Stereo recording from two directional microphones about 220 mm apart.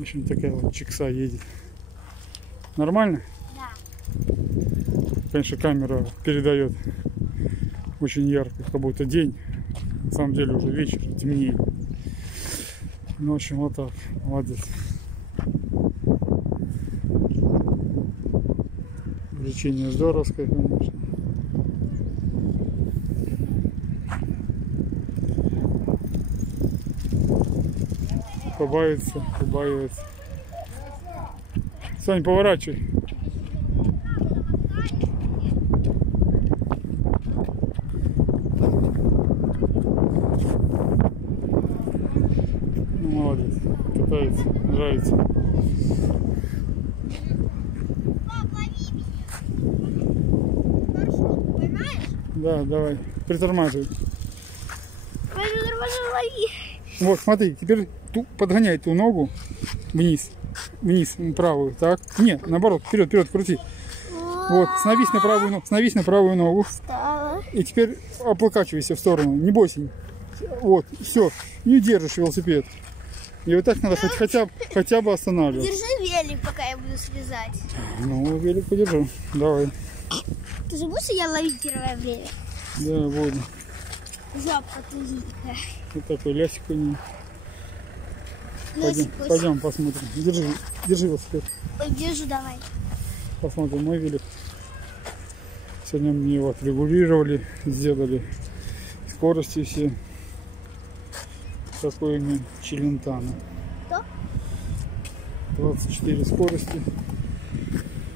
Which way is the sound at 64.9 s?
10° right (ahead or behind).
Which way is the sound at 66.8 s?
30° right (ahead or behind).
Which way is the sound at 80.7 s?
10° right (ahead or behind).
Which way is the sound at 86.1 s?
10° right (ahead or behind).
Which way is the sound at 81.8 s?
10° left (ahead or behind).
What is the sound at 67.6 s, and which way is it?
Speech, 10° right (ahead or behind).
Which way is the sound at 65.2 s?
20° right (ahead or behind).